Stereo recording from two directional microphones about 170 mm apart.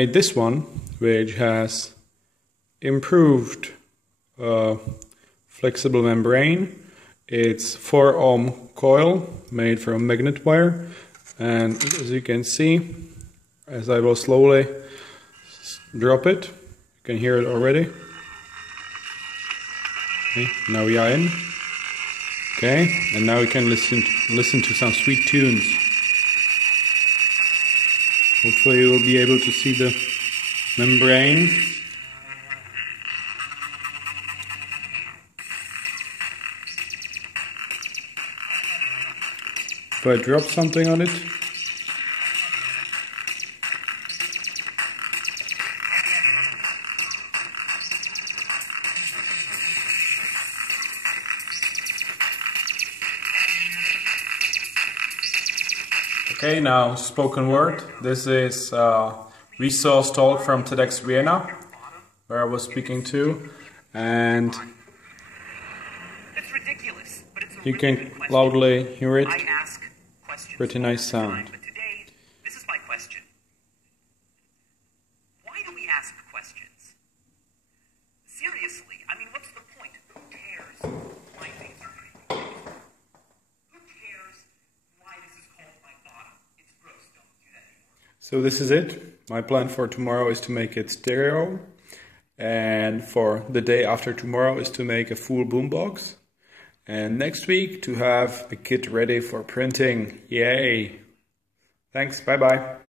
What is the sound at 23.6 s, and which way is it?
Speech, 20° right (ahead or behind).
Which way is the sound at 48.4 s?
20° right (ahead or behind).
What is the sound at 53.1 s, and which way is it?
Music, 10° right (ahead or behind).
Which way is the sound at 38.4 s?
25° right (ahead or behind).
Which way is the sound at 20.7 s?
10° right (ahead or behind).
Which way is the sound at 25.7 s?
20° right (ahead or behind).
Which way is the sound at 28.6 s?
15° right (ahead or behind).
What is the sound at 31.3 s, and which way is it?
Speech, 30° right (ahead or behind).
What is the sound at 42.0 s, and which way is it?
Music, 25° right (ahead or behind).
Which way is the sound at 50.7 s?
20° right (ahead or behind).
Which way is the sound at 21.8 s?
10° right (ahead or behind).